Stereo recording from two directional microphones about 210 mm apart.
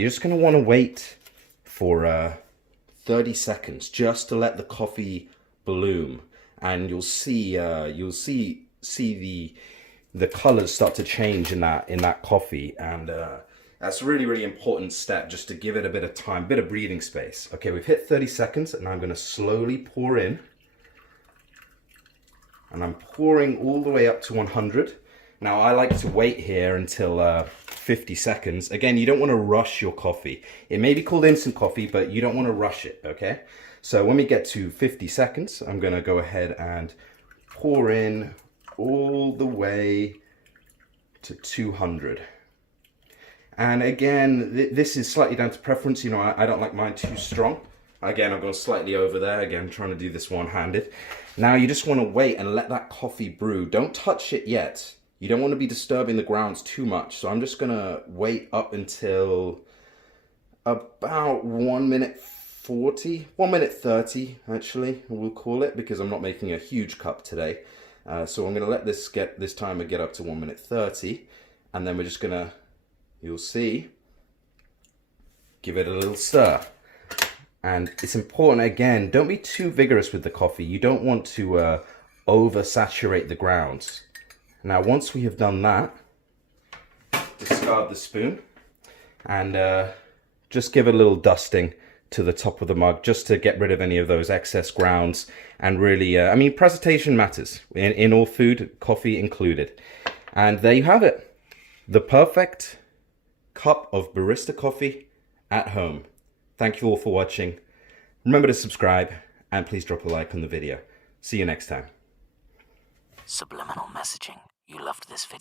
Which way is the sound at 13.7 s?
20° right (ahead or behind).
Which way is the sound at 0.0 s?
50° right (ahead or behind).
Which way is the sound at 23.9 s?
55° right (ahead or behind).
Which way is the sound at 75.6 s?
30° right (ahead or behind).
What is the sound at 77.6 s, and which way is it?
Speech, 50° right (ahead or behind).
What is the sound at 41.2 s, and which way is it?
Mantra, 55° right (ahead or behind).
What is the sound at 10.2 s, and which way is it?
Speech, 50° right (ahead or behind).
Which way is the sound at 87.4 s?
45° right (ahead or behind).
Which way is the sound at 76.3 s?
50° right (ahead or behind).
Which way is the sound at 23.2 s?
55° right (ahead or behind).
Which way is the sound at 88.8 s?
50° right (ahead or behind).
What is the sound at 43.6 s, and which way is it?
Speech, 55° right (ahead or behind).